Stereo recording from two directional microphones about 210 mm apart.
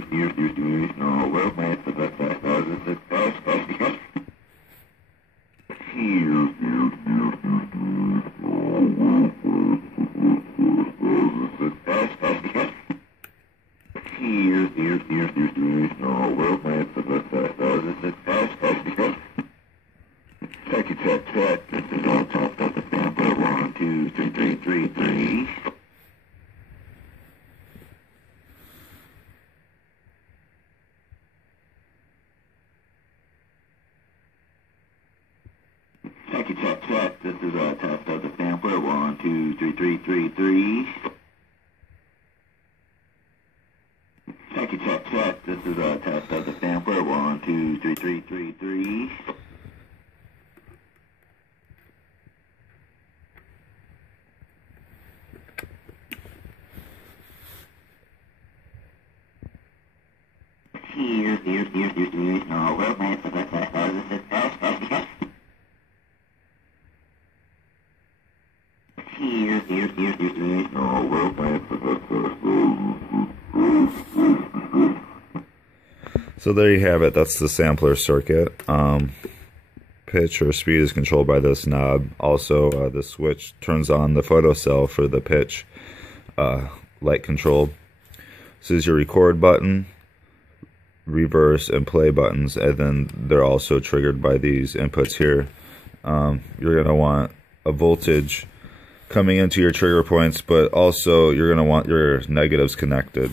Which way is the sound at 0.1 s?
25° left (ahead or behind).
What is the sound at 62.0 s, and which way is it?
Music, 25° left (ahead or behind).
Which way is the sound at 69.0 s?
20° left (ahead or behind).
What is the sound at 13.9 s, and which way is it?
Radio, 25° left (ahead or behind).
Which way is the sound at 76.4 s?
5° right (ahead or behind).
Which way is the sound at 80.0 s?
5° right (ahead or behind).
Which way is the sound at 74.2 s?
25° left (ahead or behind).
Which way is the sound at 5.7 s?
25° left (ahead or behind).